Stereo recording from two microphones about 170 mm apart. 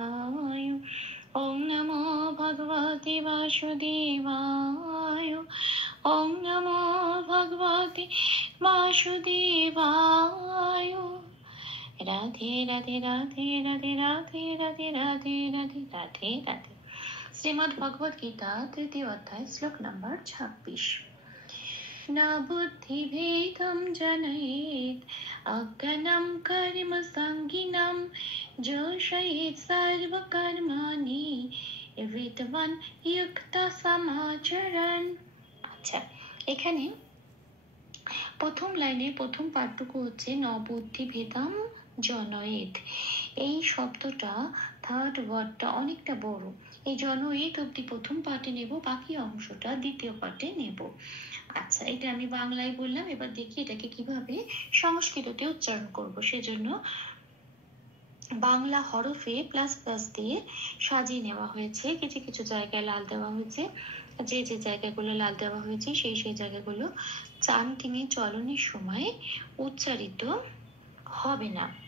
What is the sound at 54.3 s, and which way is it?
A woman's voice, 35° right (ahead or behind).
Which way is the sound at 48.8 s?
50° right (ahead or behind).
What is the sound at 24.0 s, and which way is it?
Female singing, 30° right (ahead or behind).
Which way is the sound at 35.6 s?
35° right (ahead or behind).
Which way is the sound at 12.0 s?
30° right (ahead or behind).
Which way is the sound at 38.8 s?
65° right (ahead or behind).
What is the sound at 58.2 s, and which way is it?
A woman's voice, 35° right (ahead or behind).